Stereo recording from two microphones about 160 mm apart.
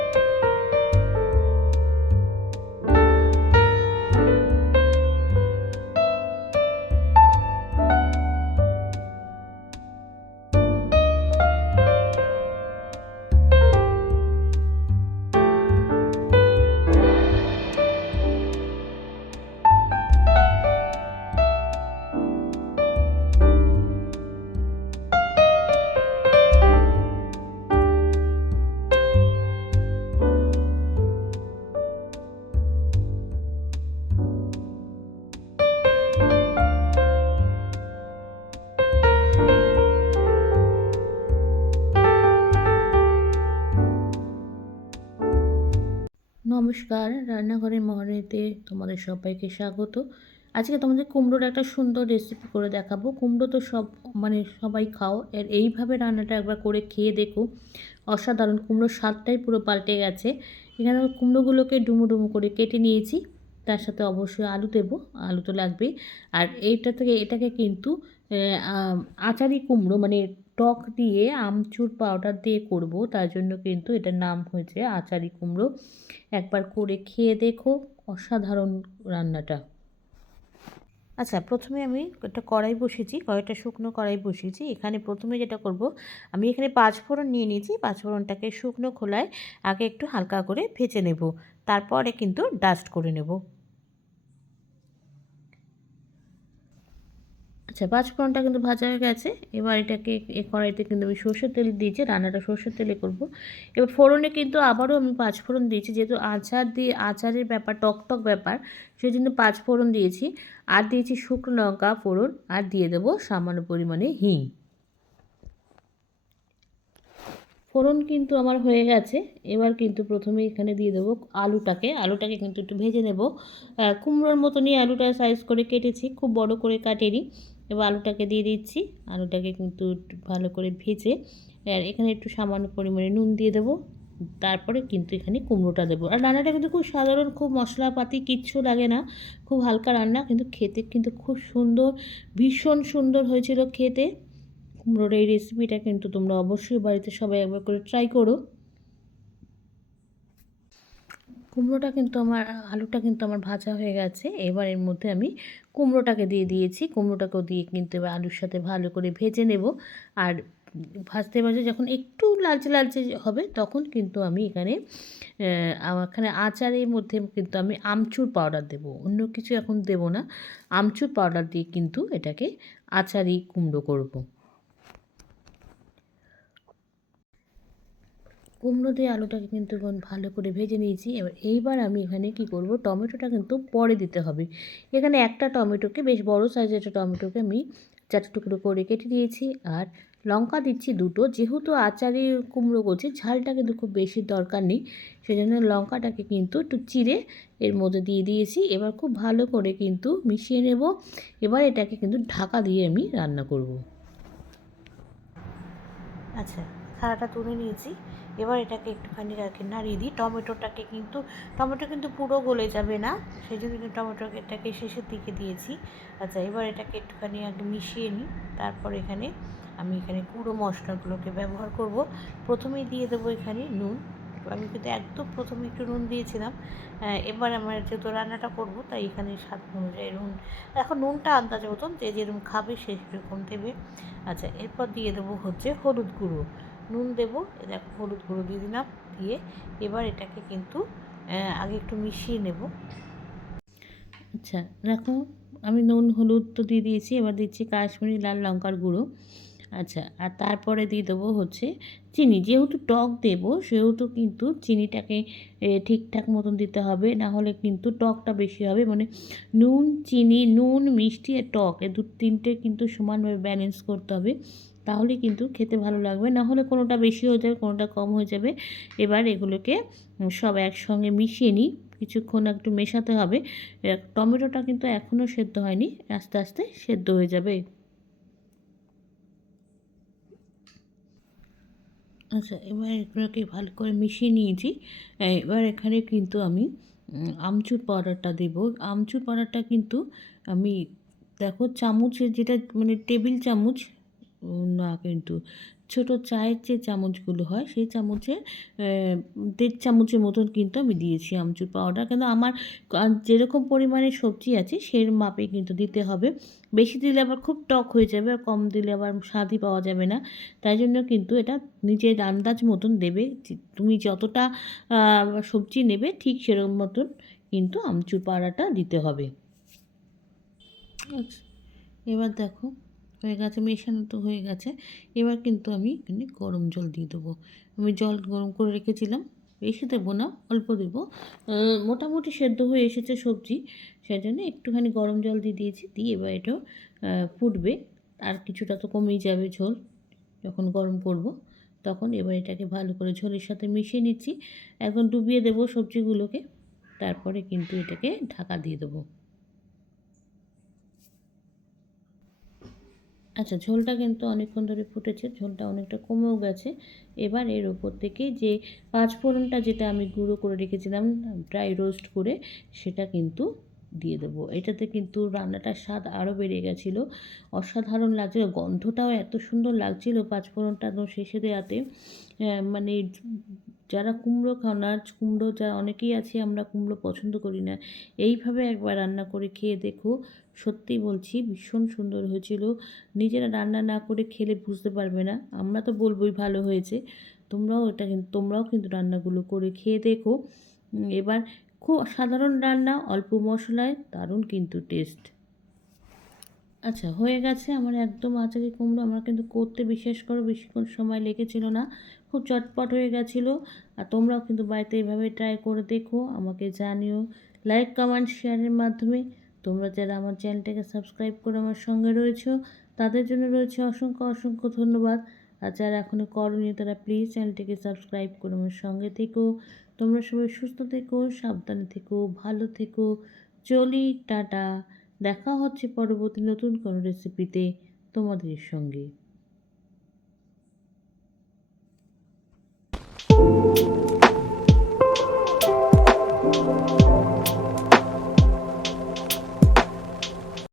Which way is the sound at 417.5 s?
45° left (ahead or behind).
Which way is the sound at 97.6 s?
15° left (ahead or behind).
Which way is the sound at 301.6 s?
45° left (ahead or behind).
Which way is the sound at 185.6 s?
20° left (ahead or behind).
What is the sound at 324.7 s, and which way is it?
Speech, 45° left (ahead or behind).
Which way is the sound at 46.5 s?
15° left (ahead or behind).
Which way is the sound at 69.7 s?
20° left (ahead or behind).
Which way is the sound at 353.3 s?
40° left (ahead or behind).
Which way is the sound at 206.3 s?
15° left (ahead or behind).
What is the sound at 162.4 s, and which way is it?
Speech, 20° left (ahead or behind).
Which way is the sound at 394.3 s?
50° left (ahead or behind).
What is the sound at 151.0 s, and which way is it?
Speech, 15° left (ahead or behind).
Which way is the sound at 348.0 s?
45° left (ahead or behind).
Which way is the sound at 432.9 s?
Centre (ahead or behind).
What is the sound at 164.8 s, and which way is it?
Speech, 5° left (ahead or behind).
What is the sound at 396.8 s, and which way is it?
A woman's voice, 45° left (ahead or behind).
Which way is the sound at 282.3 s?
40° left (ahead or behind).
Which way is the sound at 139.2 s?
40° left (ahead or behind).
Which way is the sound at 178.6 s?
15° left (ahead or behind).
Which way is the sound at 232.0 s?
15° left (ahead or behind).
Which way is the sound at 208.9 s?
10° left (ahead or behind).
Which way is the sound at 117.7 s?
40° left (ahead or behind).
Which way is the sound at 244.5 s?
40° left (ahead or behind).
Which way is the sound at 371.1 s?
40° left (ahead or behind).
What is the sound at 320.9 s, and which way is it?
Speech, 45° left (ahead or behind).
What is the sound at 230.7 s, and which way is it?
A woman's voice, 10° left (ahead or behind).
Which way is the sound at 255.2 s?
40° left (ahead or behind).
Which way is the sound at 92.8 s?
15° left (ahead or behind).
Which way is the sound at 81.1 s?
15° left (ahead or behind).